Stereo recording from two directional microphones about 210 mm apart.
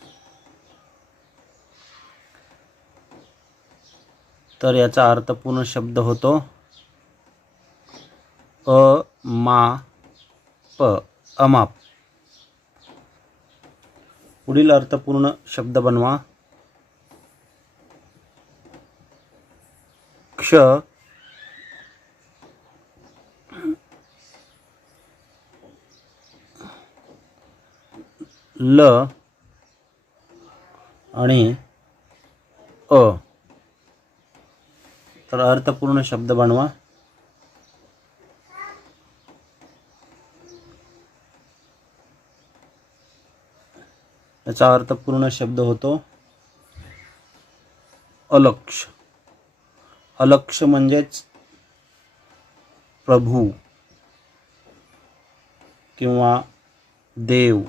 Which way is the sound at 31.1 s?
20° right (ahead or behind).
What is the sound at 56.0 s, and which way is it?
Speech, 20° right (ahead or behind).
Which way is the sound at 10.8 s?
Centre (ahead or behind).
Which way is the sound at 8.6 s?
5° right (ahead or behind).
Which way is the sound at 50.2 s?
10° right (ahead or behind).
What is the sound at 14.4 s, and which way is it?
Speech, 20° right (ahead or behind).